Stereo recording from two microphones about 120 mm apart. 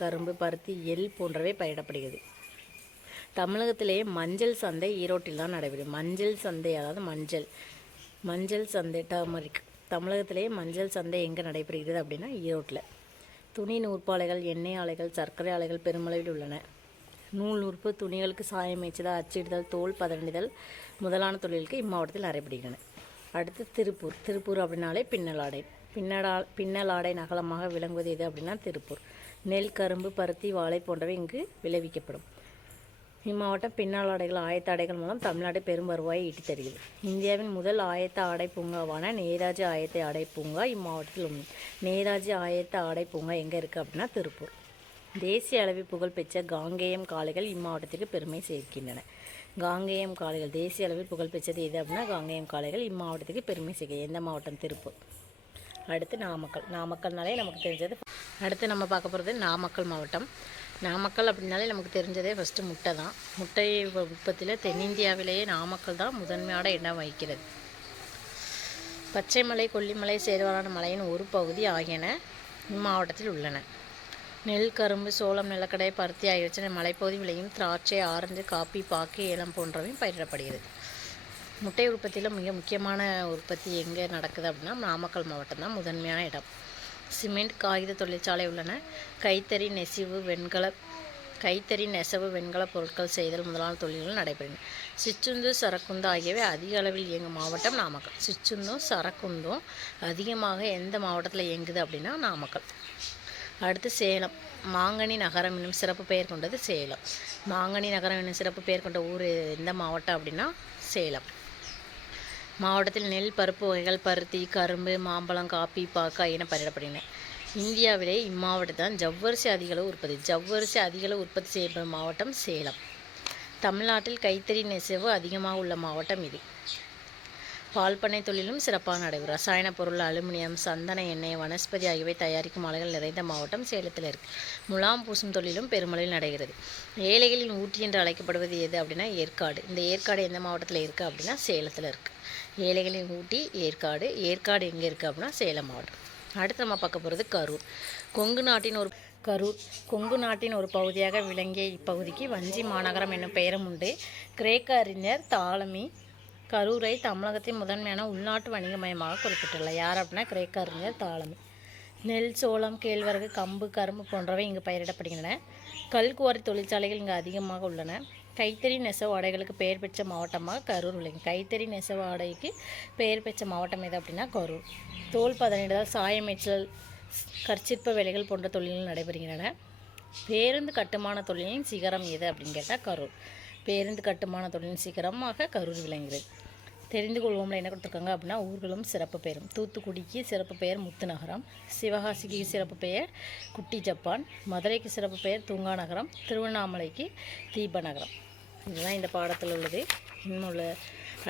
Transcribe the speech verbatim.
கரும்பு, பருத்தி, எள் போன்றவை பயிரிடப்படுகிறது. தமிழகத்திலேயே மஞ்சள் சந்தை ஈரோட்டில் தான் நடைபெறும். மஞ்சள் சந்தை, அதாவது மஞ்சள் மஞ்சள் சந்தை டர்மரிக், தமிழகத்திலேயே மஞ்சள் சந்தை எங்கே நடைபெறுகிறது அப்படின்னா ஈரோட்டில். துணி நூற்பாலைகள், எண்ணெய் ஆலைகள், சர்க்கரை ஆலைகள் பெருமளவில் உள்ளன. நூல் நூற்பு, துணிகளுக்கு சாயம் ஏற்றுதல், அச்சிடுதல், தோல் பதனிடுதல் முதலான தொழில்களுக்கு இம்மாவட்டத்தில் நடைபெறுகின்றன. அடுத்து திருப்பூர். திருப்பூர் அப்படின்னாலே பின்னலாடை. பின்னடா பின்னலாடை நகலமாக விளங்குவது எது அப்படின்னா திருப்பூர். நெல், கரும்பு, பருத்தி, வாழை போன்றவை இங்கு விளைவிக்கப்படும். இம்மாவட்டம் பின்னலாடைகள், ஆயத்த ஆடைகள் மூலம் தமிழ்நாடு பெரும் வருவாயை ஈட்டி தருகிறது. இந்தியாவின் முதல் ஆயத்த ஆடை பூங்காவான நேதாஜி ஆயத்த ஆடை பூங்கா இம்மாவட்டத்தில் உண்டு. நேதாஜி ஆயத்த ஆடை பூங்கா எங்கே இருக்குது அப்படின்னா திருப்பூர். தேசிய அளவில் புகழ்பெற்ற காங்கேயம் காளைகள் இம்மாவட்டத்திற்கு பெருமை சேர்க்கின்றன. காங்கேயம் காளைகள் தேசிய அளவில் புகழ்பெற்றது எது அப்படின்னா காங்கேயம் காளைகள் இம்மாவட்டத்துக்கு பெருமை சேர்க்கிறது. எந்த மாவட்டம்? திருப்பூர். அடுத்து நாமக்கல். நாமக்கல்னாலே நமக்கு தெரிஞ்சது. அடுத்து நம்ம பார்க்க போகிறது நாமக்கல் மாவட்டம். நாமக்கல் அப்படின்னாலே நமக்கு தெரிஞ்சதே ஃபஸ்ட்டு முட்டை தான். முட்டை உற்பத்தியில் தென்னிந்தியாவிலேயே நாமக்கல் தான் முதன்மையான இடம் வகிக்கிறது. பச்சைமலை, கொல்லிமலை, சேர்வரான மலையின் ஒரு பகுதி ஆகியன இம்மாவட்டத்தில் உள்ளன. நெல், கரும்பு, சோளம், நிலக்கடை, பருத்தி ஆகியவற்றை மலைப்பகுதி விளையும். திராட்சை, ஆரஞ்சு, காப்பி, பாக்கு, ஏலம் போன்றவையும் பயிரிடப்படுகிறது. முட்டை உற்பத்தியில் மிக முக்கியமான உற்பத்தி எங்கே நடக்குது அப்படின்னா நாமக்கல் மாவட்டம் தான் முதன்மையான இடம். சிமெண்ட், காகித தொழிற்சாலை உள்ளன. கைத்தறி, நெசவு, வெண்கல கைத்தறி நெசவு வெண்கல பொருட்கள் செய்தல் முதலான தொழில்கள் நடைபெறுகின்றன. சிற்றுந்து, சரக்குந்து ஆகியவை அதிக அளவில் இயங்கும் மாவட்டம் நாமக்கல். சிற்றுந்தும் சரக்குந்தும் அதிகமாக எந்த மாவட்டத்தில் இயங்குது அப்படின்னா நாமக்கல். அடுத்து சேலம். மாங்கனி நகரம் என்னும் சிறப்பு பெயர் கொண்டது சேலம். மாங்கனி நகரம் என்னும் சிறப்பு பெயர் கொண்ட ஊர் எந்த மாவட்டம் அப்படின்னா சேலம். மாவட்டத்தில் நெல், பருப்பு வகைகள், பருத்தி, கரும்பு, மாம்பழம், காப்பி, பாக்கா என பயிரிடப்படுகின்றன. இந்தியாவிலே இம்மாவட்டத்தில் தான் ஜவ்வரிசி அதிகளவு உற்பத்தி ஜவ்வரிசி அதிகளவு உற்பத்தி செய்யப்படும் மாவட்டம் சேலம். தமிழ்நாட்டில் கைத்தறி நெசவு அதிகமாக உள்ள மாவட்டம் இது. பால் பண்ணை தொழிலும் சிறப்பாக நடைபெறும். ரசாயன பொருள், அலுமினியம், சந்தன எண்ணெய், வனஸ்பதி ஆகியவை தயாரிக்கும் ஆலைகள் நிறைந்த மாவட்டம் சேலத்தில் இருக்குது. முலாம் பூசும் தொழிலும் பெருமளவில் நடைகிறது. ஏழைகளின் ஊட்டி என்று அழைக்கப்படுவது எது அப்படின்னா ஏற்காடு. இந்த ஏற்காடு எந்த மாவட்டத்தில் இருக்குது அப்படின்னா சேலத்தில் இருக்குது. ஏழைகளின் ஊட்டி ஏற்காடு. ஏற்காடு எங்கே இருக்குது அப்படின்னா சேலம் மாவட்டம். அடுத்து நம்ம பார்க்க போகிறது கரூர். கொங்கு நாட்டின் ஒரு கரூர் கொங்கு நாட்டின் ஒரு பகுதியாக விளங்கிய இப்பகுதிக்கு வஞ்சி மாநகரம் என்னும் பெயரும் உண்டு. கிரேக்க அறிஞர் தாலமி கரூரை தமிழகத்தின் முதன்மையான உள்நாட்டு வணிக மையமாக குறிப்பிட்டுள்ளார். யார் அப்படின்னா கிரேக்க அறிஞர் தாலமி. நெல், சோளம், கேழ்வரகு, கம்பு, கரும்பு போன்றவை இங்கு பயிரிடப்படுகின்றன. கல்குவாரி தொழிற்சாலைகள் இங்கு அதிகமாக உள்ளன. கைத்தறி நெசவு ஆடைகளுக்கு பெயர் பெற்ற மாவட்டமாக கரூர் விளங்கும். கைத்தறி நெசவு ஆடைக்கு பெயர் பெற்ற மாவட்டம் எது அப்படின்னா கரூர். தோல் பதனிடுதல், சாயமேற்றல், கற்சிற்ப வேலைகள் போன்ற தொழில்கள் நடைபெறுகின்றன. பேருந்து கட்டுமான தொழிலின் சிகரம் எது அப்படின்னு கேட்டால் கரூர். பேருந்து கட்டுமான தொழிலின் சிகரமாக கரூர் விளங்குகிறது. தெரிந்து கொள்வோம்ல என்ன கொடுத்துருக்காங்க அப்படின்னா ஊர்களும் சிறப்பு பெயரும். தூத்துக்குடிக்கு சிறப்பு பெயர் முத்து நகரம். சிவகாசிக்கு சிறப்பு பெயர் குட்டி ஜப்பான். மதுரைக்கு சிறப்பு பெயர் தூங்கா நகரம். திருவண்ணாமலைக்கு தீப நகரம். இதுதான் இந்த பாடத்தில் உள்ளது. இன்னும் உள்ள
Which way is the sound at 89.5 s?
10° right (ahead or behind).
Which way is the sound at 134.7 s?
5° right (ahead or behind).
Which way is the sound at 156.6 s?
10° right (ahead or behind).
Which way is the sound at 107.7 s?
5° right (ahead or behind).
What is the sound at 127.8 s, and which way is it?
Speech, centre (ahead or behind).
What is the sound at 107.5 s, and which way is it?
A woman's voice, 5° left (ahead or behind).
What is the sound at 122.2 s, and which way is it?
Speech, 15° right (ahead or behind).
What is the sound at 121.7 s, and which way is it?
Speech, 10° left (ahead or behind).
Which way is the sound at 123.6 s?
5° right (ahead or behind).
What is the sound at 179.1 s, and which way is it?
A woman's voice, centre (ahead or behind).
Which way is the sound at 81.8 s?
15° right (ahead or behind).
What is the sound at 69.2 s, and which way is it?
A woman's voice, 15° right (ahead or behind).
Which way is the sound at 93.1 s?
10° right (ahead or behind).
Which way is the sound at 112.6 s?
5° right (ahead or behind).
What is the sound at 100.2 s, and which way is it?
A woman's voice, 5° right (ahead or behind).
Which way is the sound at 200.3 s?
10° right (ahead or behind).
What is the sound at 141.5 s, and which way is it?
Speech, 5° right (ahead or behind).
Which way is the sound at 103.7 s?
10° right (ahead or behind).